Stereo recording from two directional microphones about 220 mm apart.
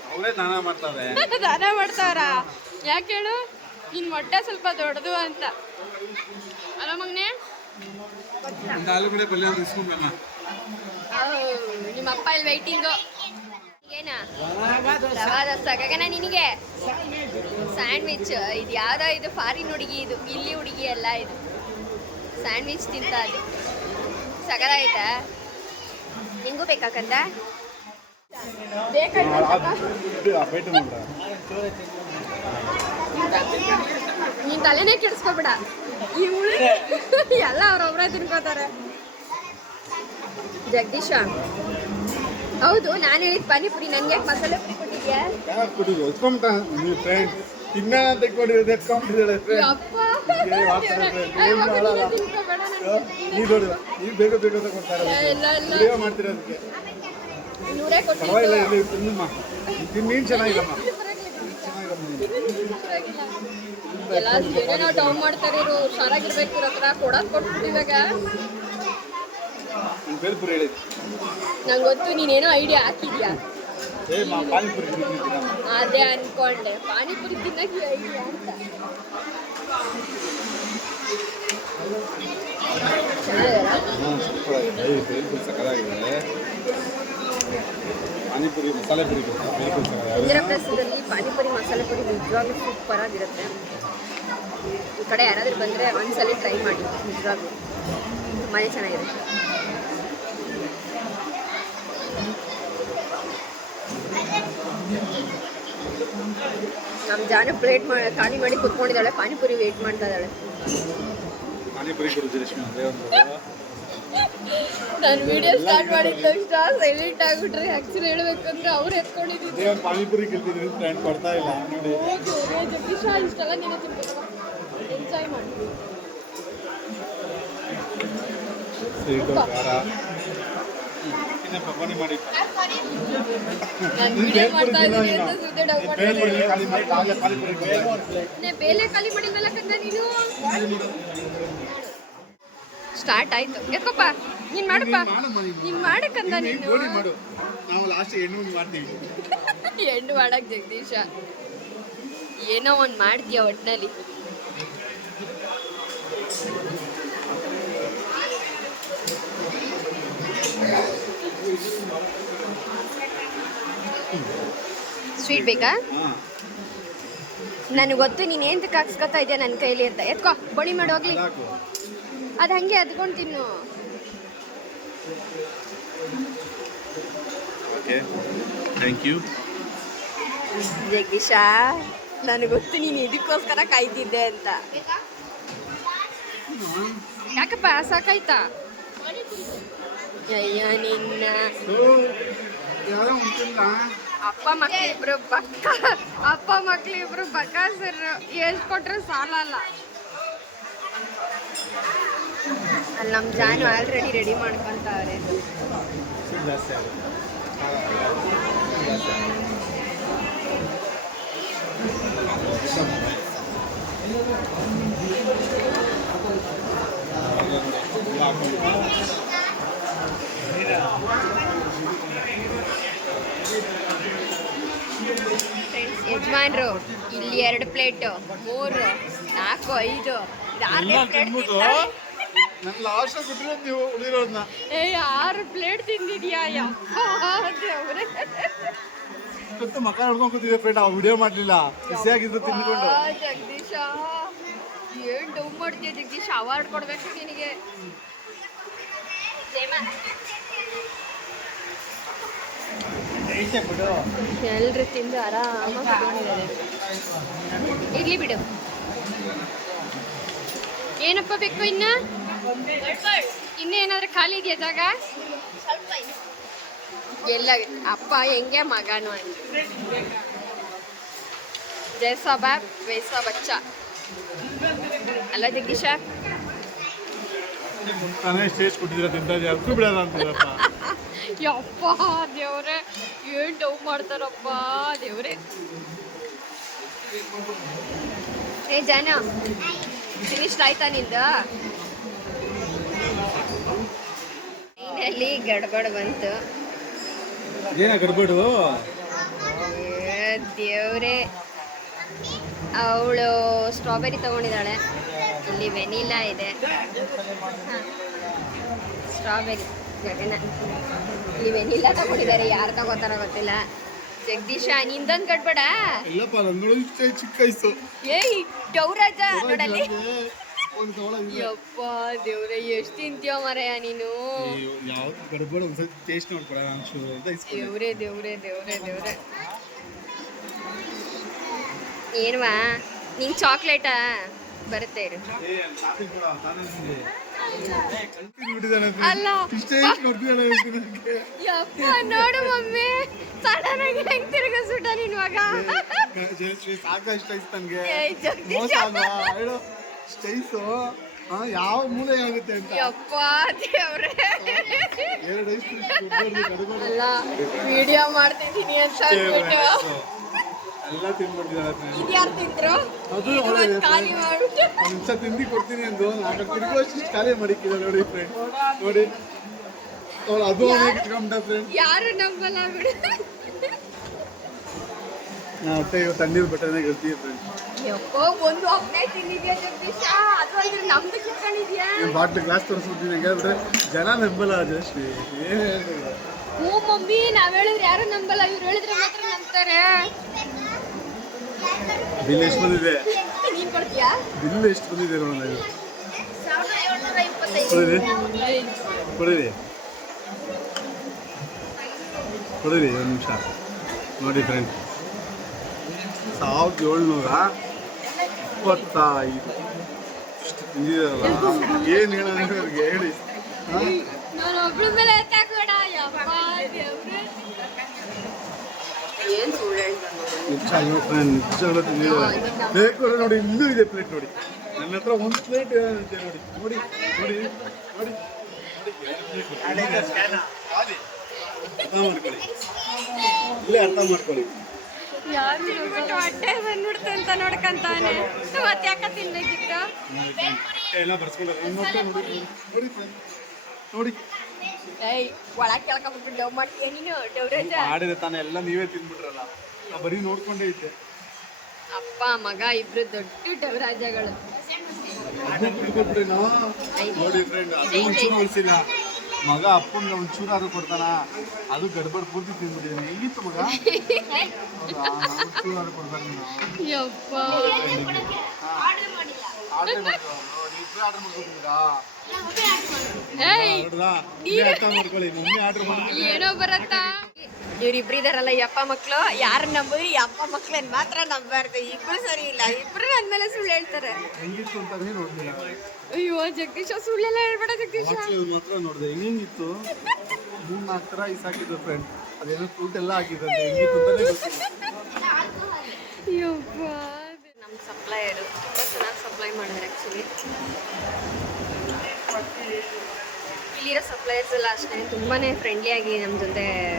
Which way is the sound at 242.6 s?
30° right (ahead or behind).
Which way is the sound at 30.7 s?
20° right (ahead or behind).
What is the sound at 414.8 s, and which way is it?
Chatter, 25° right (ahead or behind).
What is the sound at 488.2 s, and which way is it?
Speech, 50° left (ahead or behind).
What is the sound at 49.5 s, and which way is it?
Speech, 25° right (ahead or behind).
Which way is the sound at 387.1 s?
25° right (ahead or behind).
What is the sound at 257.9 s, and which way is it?
A child's voice, centre (ahead or behind).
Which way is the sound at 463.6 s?
Centre (ahead or behind).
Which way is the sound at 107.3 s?
10° right (ahead or behind).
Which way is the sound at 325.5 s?
40° left (ahead or behind).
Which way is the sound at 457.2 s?
40° left (ahead or behind).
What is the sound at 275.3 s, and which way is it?
A child's voice, 5° left (ahead or behind).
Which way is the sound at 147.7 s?
50° left (ahead or behind).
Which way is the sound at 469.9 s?
5° right (ahead or behind).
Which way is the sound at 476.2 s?
Centre (ahead or behind).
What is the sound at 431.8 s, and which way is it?
Speech, 45° right (ahead or behind).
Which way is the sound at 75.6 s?
20° right (ahead or behind).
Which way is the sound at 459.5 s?
25° left (ahead or behind).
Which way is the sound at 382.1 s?
15° left (ahead or behind).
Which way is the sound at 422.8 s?
15° left (ahead or behind).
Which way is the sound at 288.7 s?
10° right (ahead or behind).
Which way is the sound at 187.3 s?
10° right (ahead or behind).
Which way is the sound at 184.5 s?
15° left (ahead or behind).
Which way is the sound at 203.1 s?
5° right (ahead or behind).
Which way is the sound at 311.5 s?
25° left (ahead or behind).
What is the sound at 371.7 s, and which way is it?
Speech, 40° right (ahead or behind).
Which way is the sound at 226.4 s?
5° right (ahead or behind).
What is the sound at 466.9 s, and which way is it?
A woman's voice, centre (ahead or behind).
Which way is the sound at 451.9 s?
5° right (ahead or behind).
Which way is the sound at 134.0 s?
30° right (ahead or behind).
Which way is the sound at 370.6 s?
20° right (ahead or behind).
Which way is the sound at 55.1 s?
20° right (ahead or behind).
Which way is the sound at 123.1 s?
25° right (ahead or behind).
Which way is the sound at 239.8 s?
20° left (ahead or behind).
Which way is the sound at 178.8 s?
45° left (ahead or behind).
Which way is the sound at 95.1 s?
15° right (ahead or behind).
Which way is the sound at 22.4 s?
Centre (ahead or behind).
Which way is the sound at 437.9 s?
5° right (ahead or behind).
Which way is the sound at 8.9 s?
50° left (ahead or behind).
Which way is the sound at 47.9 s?
5° left (ahead or behind).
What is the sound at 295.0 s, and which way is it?
A man's voice, centre (ahead or behind).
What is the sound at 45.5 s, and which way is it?
A woman's voice, 10° left (ahead or behind).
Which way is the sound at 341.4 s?
15° right (ahead or behind).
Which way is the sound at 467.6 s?
15° left (ahead or behind).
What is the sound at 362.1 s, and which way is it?
Speech, 20° right (ahead or behind).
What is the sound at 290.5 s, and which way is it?
A woman's voice, 10° right (ahead or behind).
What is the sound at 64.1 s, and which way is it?
Speech, 25° right (ahead or behind).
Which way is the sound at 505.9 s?
Centre (ahead or behind).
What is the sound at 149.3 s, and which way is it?
A woman's voice, 15° right (ahead or behind).